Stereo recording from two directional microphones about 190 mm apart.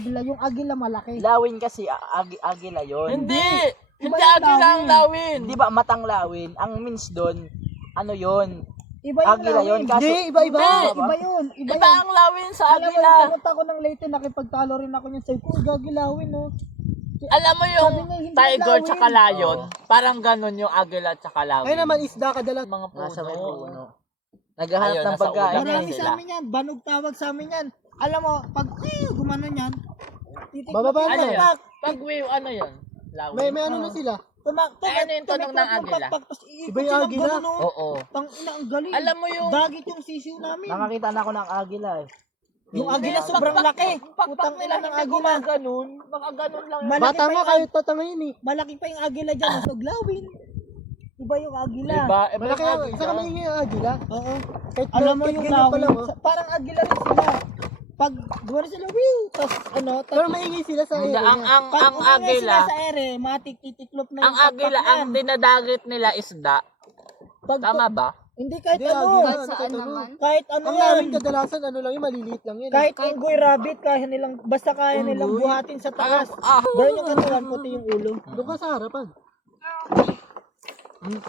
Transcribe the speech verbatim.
Agila, yung agila malaki. Lawin kasi, ag agila yon. Hindi! Hindi agila ang lawin. Di ba matang lawin? Ang means doon, ano yon? Iba yung agila lawin. Yun, kaso, hindi, iba-iba. Iba yun. Iba, iba ang lawin sa agila. Alam mo, pumunta ko ng Leyte, nakipagtalo rin ako niyan. Sabi ko, gagilawin, no? Alam mo yung tiger tsaka lion? Oh. Parang ganun yung agila tsaka lawin. Ay naman, isda kadalas. Mga puno. Nasa may puno. Naghahanap ng pagkain. Marami sa amin yan. Banog tawag sa amin yan. Alam mo, pag eh, gumano yan, bababa na. Ano yan? Pag wave, ano yan? Lawin. May, may ano na sila. Tumak, tumak, ay, ano yung tunog ng agila? Iba yung agila? Oo. Tang ina, ang galing. Alam mo yung... Dagit yung sisiw namin. Nakakita na ako ng agila eh. Yung agila sobrang laki. Putang ina ng agila. Ganun, baka ganun lang. Bata nga kayo tatangayin eh. Malaki pa yung agila dyan. Naglawin. Iba yung agila. Iba, iba malaki yung agila. Saka maingay yung agila. Oo. Alam mo yung lawin. Parang agila rin sila. Pag duwan sila, wee! Tapos ano, pero maingay sila sa ere. Ang ang ang agila sa ere, matik-titiklop na yung ang agila, ang dinadagit nila isda. Pag, tama ba? Hindi kahit hindi, ano. Kahit saan naman. Kahit ano ang yan. Ang lawin kadalasan, ano lang yun, maliliit lang yun. Kahit eh. Unggoy rabbit, kaya nilang, basta kaya unggoy nilang buhatin sa taas. Ah, ah. Doon yung katawan, puti yung ulo. Doon ka sa harapan.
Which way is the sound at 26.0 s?
35° left (ahead or behind).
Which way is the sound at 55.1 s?
35° left (ahead or behind).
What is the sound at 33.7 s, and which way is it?
A woman's voice, 25° left (ahead or behind).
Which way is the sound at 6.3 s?
5° right (ahead or behind).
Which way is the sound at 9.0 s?
55° left (ahead or behind).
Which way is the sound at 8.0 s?
Centre (ahead or behind).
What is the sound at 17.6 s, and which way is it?
Speech, 55° left (ahead or behind).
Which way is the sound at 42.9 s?
40° left (ahead or behind).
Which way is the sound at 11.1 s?
45° left (ahead or behind).